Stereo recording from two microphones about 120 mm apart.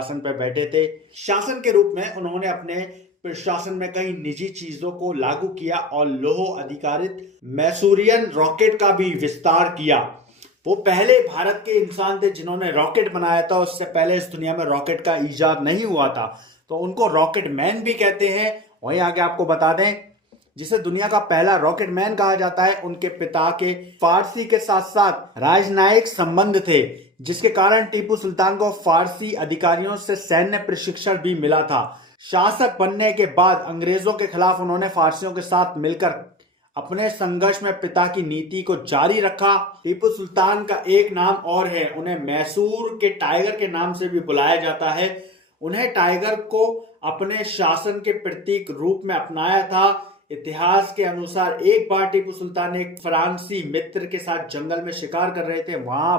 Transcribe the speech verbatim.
शासन पर बैठे थे। शासन के रूप में उन्होंने अपने प्रशासन में कई निजी चीजों को लागू किया और लौह अधिकारित मैसूरियन रॉकेट का भी विस्तार किया। वो पहले भारत के इंसान थे जिन्होंने रॉकेट बनाया था। उससे पहले इस दुनिया में रॉकेट का इजाद नहीं हुआ था, तो उनको रॉकेट मैन भी कहते हैं। वहीं आगे आपको बता दें, जिसे दुनिया का पहला रॉकेट मैन कहा जाता है, उनके पिता के फारसी के साथ साथ राजनयिक संबंध थे, जिसके कारण टीपू सुल्तान को फारसी अधिकारियों से सैन्य प्रशिक्षण भी मिला था। शासक बनने के बाद अंग्रेजों के खिलाफ उन्होंने फारसियों के साथ मिलकर अपने संघर्ष में पिता की नीति को जारी रखा। टीपू सुल्तान का एक नाम और है, उन्हें मैसूर के टाइगर के नाम से भी बुलाया जाता है। उन्हें टाइगर को अपने शासन के प्रतीक रूप में अपनाया था। इतिहास के अनुसार एक बार टीपू सुल्तान एक फ्रांसीसी मित्र के साथ जंगल में शिकार कर रहे थे। वहां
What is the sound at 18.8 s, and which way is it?
Speech, 40° right (ahead or behind).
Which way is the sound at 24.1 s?
35° right (ahead or behind).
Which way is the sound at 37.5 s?
45° right (ahead or behind).